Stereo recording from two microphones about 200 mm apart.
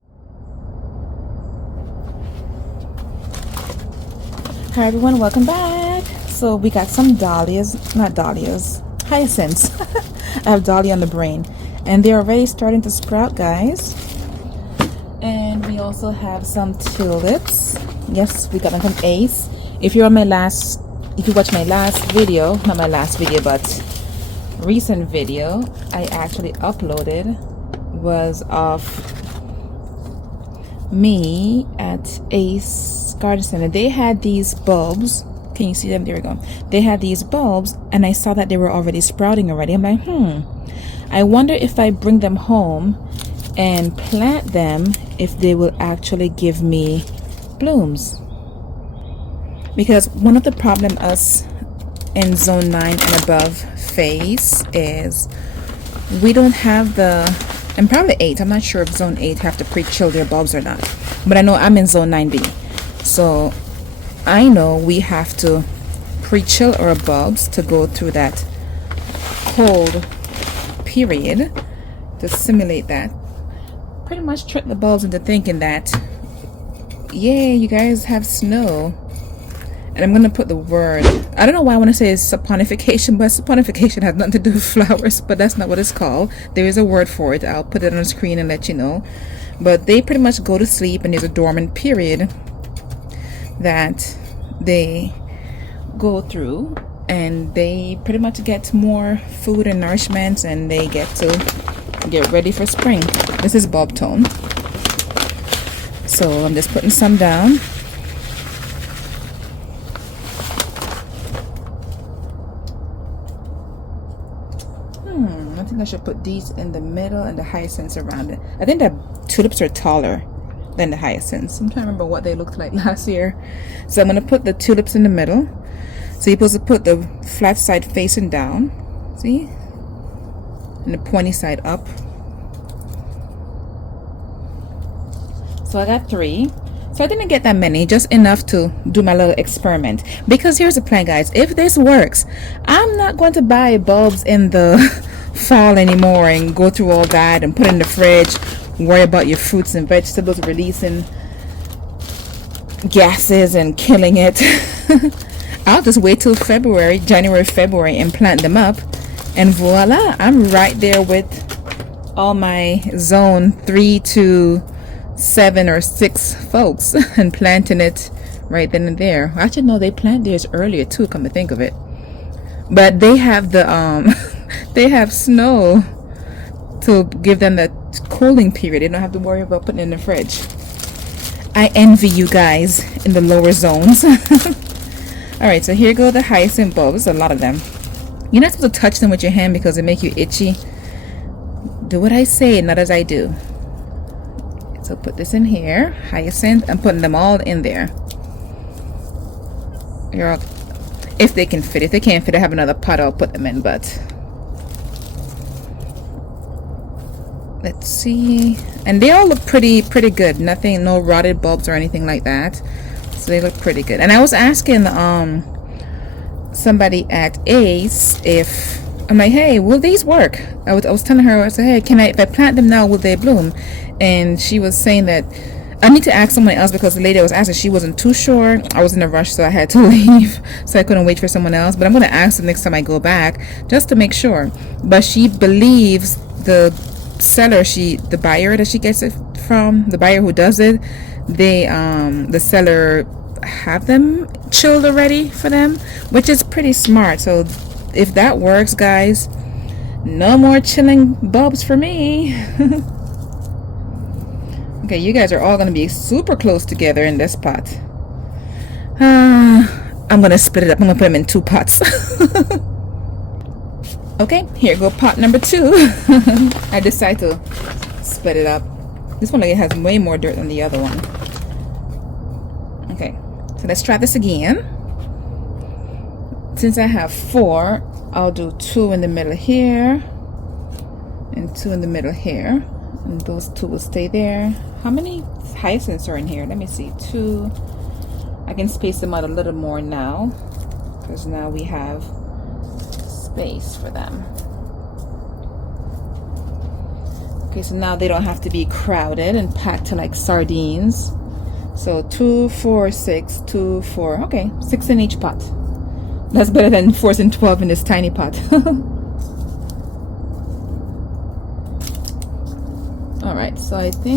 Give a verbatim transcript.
Hi everyone, welcome back. So we got some dahlias, not dahlias, hyacinths. I have dahlia on the brain, and they're already starting to sprout, guys. And we also have some tulips. Yes, we got them from Ace. If you're on my last, if you watch my last video, not my last video, but recent video I actually uploaded was of me at Ace Garden Center. They had these bulbs. Can you see them? There we go. They had these bulbs, and I saw that they were already sprouting already. I'm like, hmm, I wonder if I bring them home and plant them, if they will actually give me blooms. Because one of the problem us in zone nine and above face is we don't have the, and probably eight, I'm not sure if zone eight have to pre-chill their bulbs or not, but I know I'm in zone nine B. So I know we have to pre-chill our bulbs to go through that cold period to simulate that. Pretty much trick the bulbs into thinking that, yeah, you guys have snow. And I'm going to put the word, I don't know why I want to say saponification, but saponification has nothing to do with flowers, but that's not what it's called. There is a word for it. I'll put it on the screen and let you know. But they pretty much go to sleep, and there's a dormant period that they go through, and they pretty much get more food and nourishment, and they get to get ready for spring. This is bulb tone, so I'm just putting some down. hmm I think I should put these in the middle and the hyacinths around it. I think the tulips are taller than the hyacinths. I'm trying to remember what they looked like last year. So I'm going to put the tulips in the middle. So you're supposed to put the flat side facing down, see, and the pointy side up. So I got three. So I didn't get that many, just enough to do my little experiment. Because here's the plan, guys. If this works, I'm not going to buy bulbs in the fall anymore and go through all that and put it in the fridge. Worry about your fruits and vegetables releasing gases and killing it. I'll just wait till February, January, February, and plant them up, and voila, I'm right there with all my zone three to seven or six folks and planting it right then and there. Actually, no, they plant theirs earlier too, come to think of it. But they have the um they have snow to give them that cooling period. They don't have to worry about putting it in the fridge. I envy you guys in the lower zones. Alright, so here go the hyacinth bulbs. There's a lot of them. You're not supposed to touch them with your hand because they make you itchy. Do what I say, not as I do. So put this in here. Hyacinth. I'm putting them all in there. You're all, if they can fit. If they can't fit, I have another pot I'll put them in, but let's see. And they all look pretty pretty good. Nothing, no rotted bulbs or anything like that. So they look pretty good. And I was asking um somebody at Ace if I'm like, hey, will these work? I was I was telling her, I said, hey, can I if I plant them now, will they bloom? And she was saying that I need to ask someone else because the lady I was asking, she wasn't too sure. I was in a rush, so I had to leave, so I couldn't wait for someone else. But I'm going to ask them next time I go back just to make sure. But she believes the seller, she the buyer that she gets it from, the buyer who does it, they um the seller have them chilled already for them, which is pretty smart. So if that works, guys, no more chilling bulbs for me. Okay, you guys are all going to be super close together in this pot. Uh, I'm going to split it up. I'm going to put them in two pots. Okay, here go pot number two. I decided to split it up. This one has way more dirt than the other one. Okay, so let's try this again. Since I have four, I'll do two in the middle here and two in the middle here. And those two will stay there. How many hyacinths are in here? Let me see. Two. I can space them out a little more now because now we have space for them. Okay, so now they don't have to be crowded and packed to like sardines. So two, four, six, two, four. Okay, six in each pot. That's better than forcing twelve in this tiny pot. All right, so I think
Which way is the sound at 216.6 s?
55° left (ahead or behind).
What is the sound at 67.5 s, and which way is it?
A woman's voice, 55° left (ahead or behind).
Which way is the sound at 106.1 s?
45° left (ahead or behind).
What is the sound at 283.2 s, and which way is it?
Speech, 35° left (ahead or behind).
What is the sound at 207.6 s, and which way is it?
Speech, 55° left (ahead or behind).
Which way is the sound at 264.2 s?
55° left (ahead or behind).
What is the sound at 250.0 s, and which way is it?
A woman's voice, 45° left (ahead or behind).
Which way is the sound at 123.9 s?
50° left (ahead or behind).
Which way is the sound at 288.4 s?
35° left (ahead or behind).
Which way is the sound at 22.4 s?
25° left (ahead or behind).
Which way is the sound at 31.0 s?
35° left (ahead or behind).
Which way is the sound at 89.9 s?
50° left (ahead or behind).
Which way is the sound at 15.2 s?
25° left (ahead or behind).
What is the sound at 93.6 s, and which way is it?
Speech, 55° left (ahead or behind).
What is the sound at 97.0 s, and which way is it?
Speech, 55° left (ahead or behind).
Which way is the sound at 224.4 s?
55° left (ahead or behind).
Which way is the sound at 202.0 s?
55° left (ahead or behind).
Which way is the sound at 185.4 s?
55° left (ahead or behind).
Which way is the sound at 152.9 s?
55° left (ahead or behind).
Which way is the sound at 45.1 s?
30° left (ahead or behind).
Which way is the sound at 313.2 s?
30° left (ahead or behind).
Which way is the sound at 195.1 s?
45° left (ahead or behind).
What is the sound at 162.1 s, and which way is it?
Speech, 30° left (ahead or behind).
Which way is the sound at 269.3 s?
55° left (ahead or behind).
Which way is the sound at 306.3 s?
30° left (ahead or behind).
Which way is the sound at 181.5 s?
50° left (ahead or behind).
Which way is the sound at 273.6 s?
55° left (ahead or behind).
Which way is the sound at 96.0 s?
35° left (ahead or behind).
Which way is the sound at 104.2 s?
35° left (ahead or behind).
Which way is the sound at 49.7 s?
50° left (ahead or behind).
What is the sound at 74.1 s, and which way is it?
A woman's voice, 20° left (ahead or behind).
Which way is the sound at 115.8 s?
50° left (ahead or behind).